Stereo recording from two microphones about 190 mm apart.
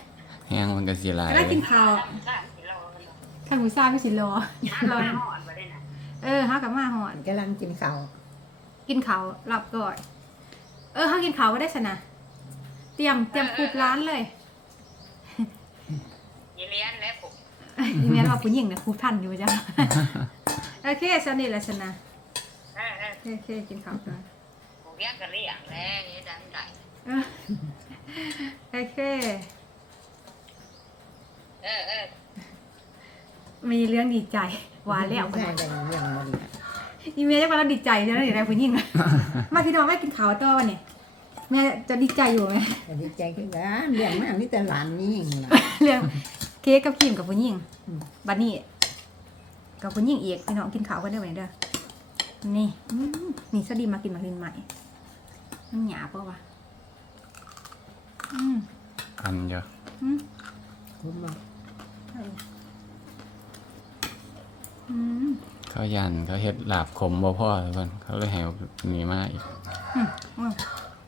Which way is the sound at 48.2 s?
Centre (ahead or behind).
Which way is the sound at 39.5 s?
15° right (ahead or behind).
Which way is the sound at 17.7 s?
5° left (ahead or behind).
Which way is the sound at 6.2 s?
Centre (ahead or behind).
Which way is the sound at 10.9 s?
10° left (ahead or behind).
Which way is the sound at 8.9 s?
5° left (ahead or behind).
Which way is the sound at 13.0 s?
10° left (ahead or behind).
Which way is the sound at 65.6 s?
25° left (ahead or behind).